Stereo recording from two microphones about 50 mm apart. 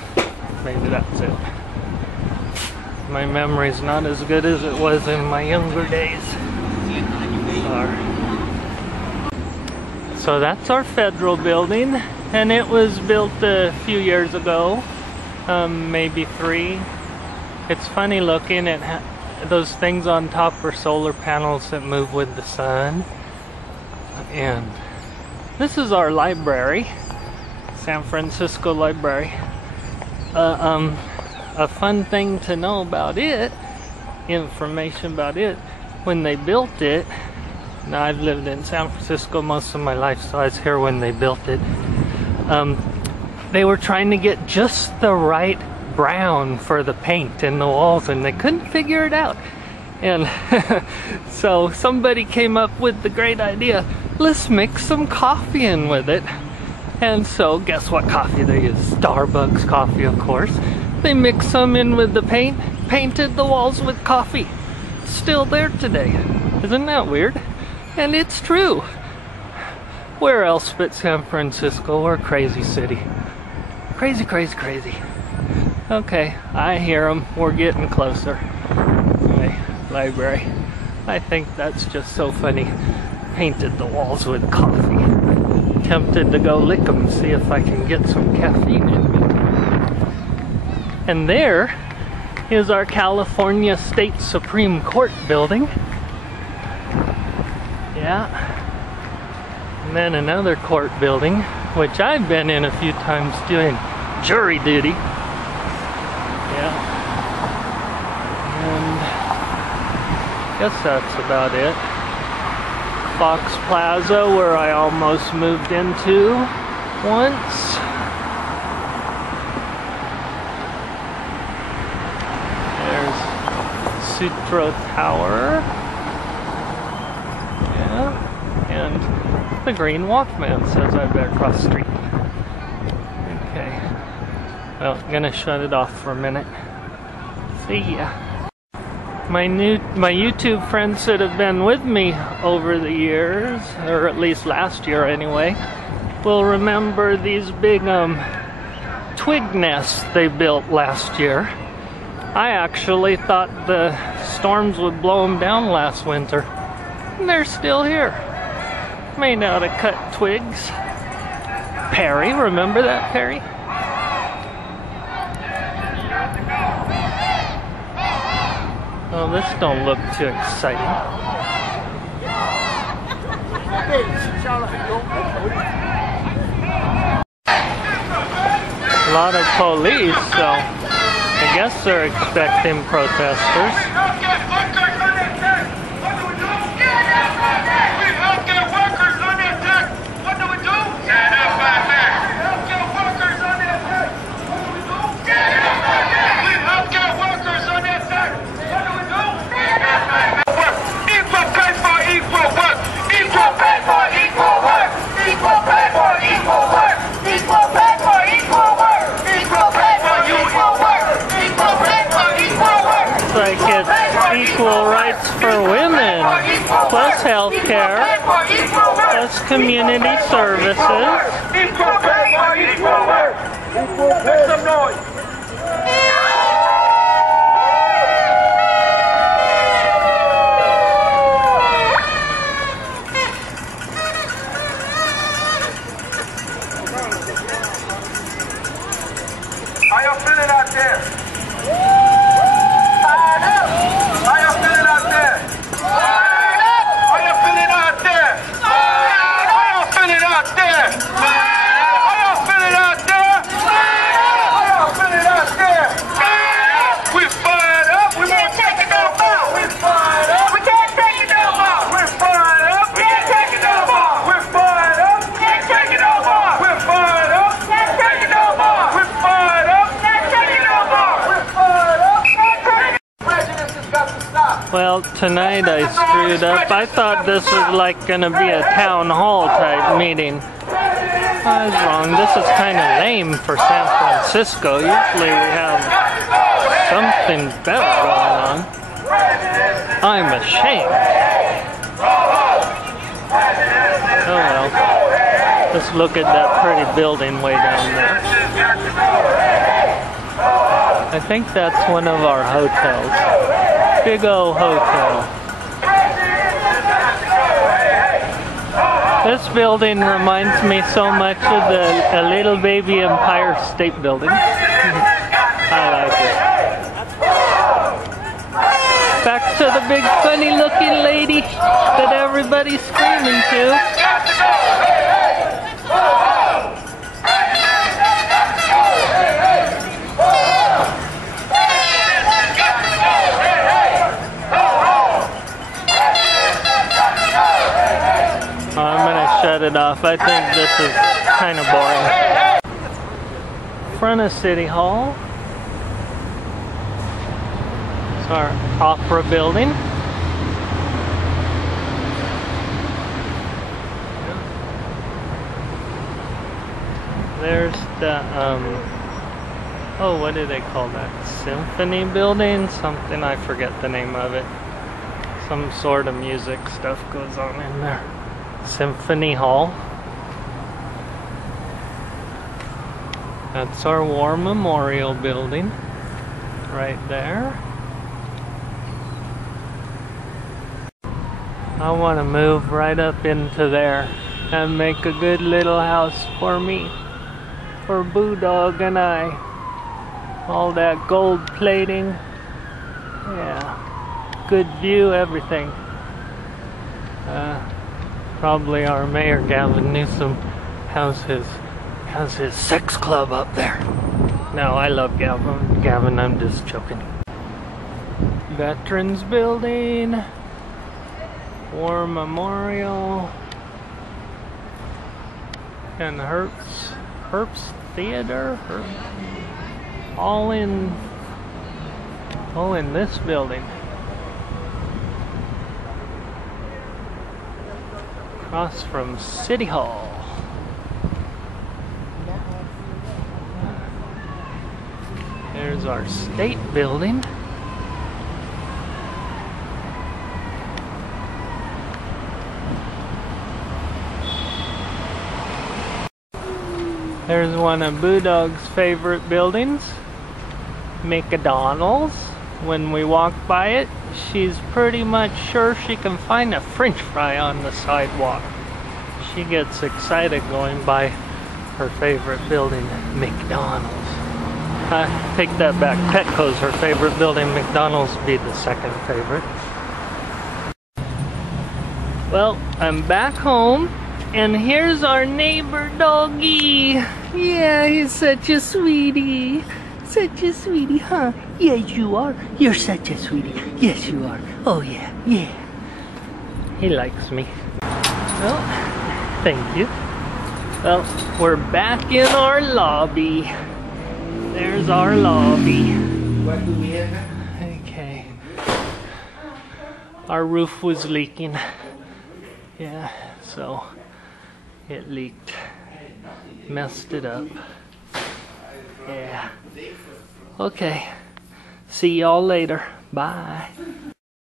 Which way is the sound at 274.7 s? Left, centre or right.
Right.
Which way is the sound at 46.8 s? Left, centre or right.
Right.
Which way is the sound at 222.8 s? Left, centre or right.
Left.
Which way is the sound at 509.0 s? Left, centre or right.
Right.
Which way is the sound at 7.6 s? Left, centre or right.
Right.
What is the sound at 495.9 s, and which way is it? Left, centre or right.
Music, right.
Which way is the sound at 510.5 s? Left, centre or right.
Right.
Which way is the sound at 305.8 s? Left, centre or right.
Right.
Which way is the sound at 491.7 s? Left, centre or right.
Right.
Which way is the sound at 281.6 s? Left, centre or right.
Right.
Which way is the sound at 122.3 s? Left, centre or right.
Centre.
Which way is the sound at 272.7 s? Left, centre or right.
Left.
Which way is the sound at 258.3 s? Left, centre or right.
Right.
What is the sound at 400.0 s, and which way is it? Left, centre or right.
Speech, right.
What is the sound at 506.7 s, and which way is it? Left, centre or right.
Speech, right.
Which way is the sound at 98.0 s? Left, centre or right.
Centre.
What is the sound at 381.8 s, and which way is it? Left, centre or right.
Speech, right.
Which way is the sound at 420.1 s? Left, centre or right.
Right.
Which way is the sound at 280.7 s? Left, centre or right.
Right.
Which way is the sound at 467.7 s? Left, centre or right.
Right.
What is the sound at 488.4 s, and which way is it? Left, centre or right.
Speech, right.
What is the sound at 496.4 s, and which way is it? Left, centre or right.
Speech, right.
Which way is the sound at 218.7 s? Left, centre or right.
Left.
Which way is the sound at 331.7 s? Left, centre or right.
Centre.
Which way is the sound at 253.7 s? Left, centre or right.
Centre.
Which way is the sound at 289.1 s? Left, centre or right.
Right.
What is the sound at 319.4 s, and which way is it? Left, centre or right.
A man's voice, right.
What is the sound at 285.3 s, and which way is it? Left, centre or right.
Speech, left.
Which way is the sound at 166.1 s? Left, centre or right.
Centre.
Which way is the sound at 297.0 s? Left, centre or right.
Centre.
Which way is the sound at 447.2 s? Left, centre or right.
Right.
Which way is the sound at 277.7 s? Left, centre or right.
Right.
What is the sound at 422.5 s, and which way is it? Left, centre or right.
Speech, right.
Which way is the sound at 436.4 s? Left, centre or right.
Right.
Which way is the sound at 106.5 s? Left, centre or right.
Centre.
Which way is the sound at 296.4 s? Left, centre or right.
Right.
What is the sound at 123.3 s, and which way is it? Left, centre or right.
Clip-clop, left.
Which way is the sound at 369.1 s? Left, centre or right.
Right.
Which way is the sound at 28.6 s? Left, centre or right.
Right.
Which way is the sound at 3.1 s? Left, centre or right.
Right.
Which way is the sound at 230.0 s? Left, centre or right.
Right.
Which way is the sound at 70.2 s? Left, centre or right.
Right.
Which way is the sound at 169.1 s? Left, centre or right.
Centre.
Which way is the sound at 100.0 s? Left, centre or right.
Centre.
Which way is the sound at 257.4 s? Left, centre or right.
Centre.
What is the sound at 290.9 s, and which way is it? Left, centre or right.
Run, right.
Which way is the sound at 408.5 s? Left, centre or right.
Right.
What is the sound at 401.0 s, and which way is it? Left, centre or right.
Speech, right.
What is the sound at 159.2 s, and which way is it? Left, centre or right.
Speech, right.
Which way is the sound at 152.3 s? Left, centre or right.
Right.